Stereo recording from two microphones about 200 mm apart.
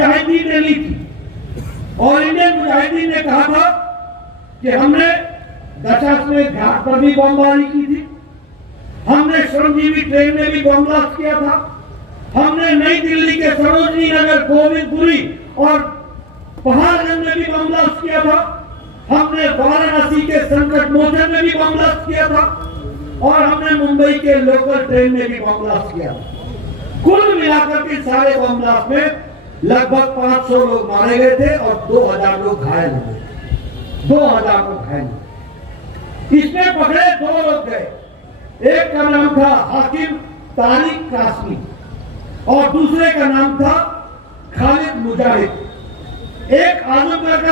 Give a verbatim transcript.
मुजाहिदीन ने ली थी और इंडियन मुजाहिदीन ने कहा था कि हमने दशरथ में घाट पर भी बमबारी की थी, हमने श्रमजीवी ट्रेन में भी बम ब्लास्ट किया था, हमने नई दिल्ली के सरोजनी नगर, गोविंदपुरी और पहाड़गंज में भी बम ब्लास्ट किया था, हमने वाराणसी के संकट मोचन में भी बम ब्लास्ट किया था और हमने मुंबई के लोकल ट्रेन में भी बम ब्लास्ट किया था। कुल मिलाकर के सारे बम ब्लास्ट में लगभग पांच सौ लोग मारे गए थे और दो हजार लोग घायल हुए दो हजार लोग घायल हुए। इसमें पकड़े दो लोग गए, एक का नाम था हाकिम तारिक कासमी और दूसरे का नाम था खालिद मुजाहिद। एक आजमगढ़ का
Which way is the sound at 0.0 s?
55° right (ahead or behind).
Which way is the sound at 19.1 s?
60° right (ahead or behind).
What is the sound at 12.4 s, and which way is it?
A man's voice, 60° right (ahead or behind).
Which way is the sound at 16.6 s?
40° right (ahead or behind).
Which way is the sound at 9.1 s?
60° right (ahead or behind).